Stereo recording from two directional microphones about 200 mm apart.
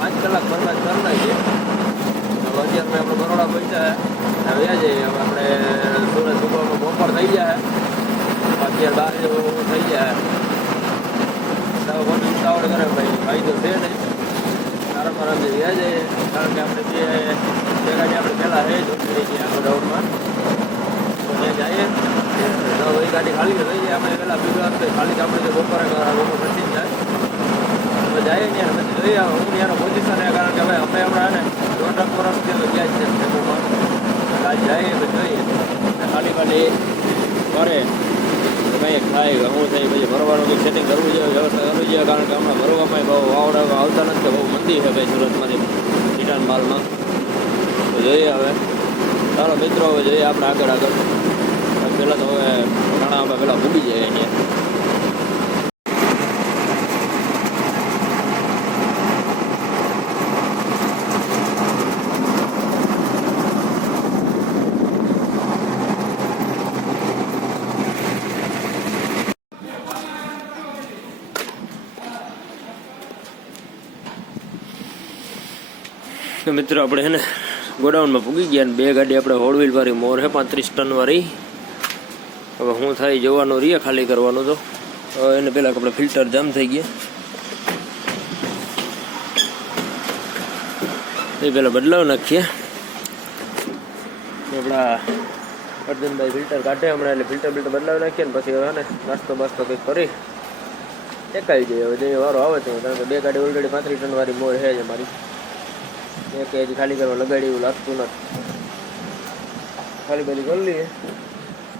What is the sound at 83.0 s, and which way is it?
Speech, 5° right (ahead or behind).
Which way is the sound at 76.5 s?
10° right (ahead or behind).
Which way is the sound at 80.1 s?
10° right (ahead or behind).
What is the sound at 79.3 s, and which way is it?
Speech, 30° right (ahead or behind).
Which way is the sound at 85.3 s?
20° right (ahead or behind).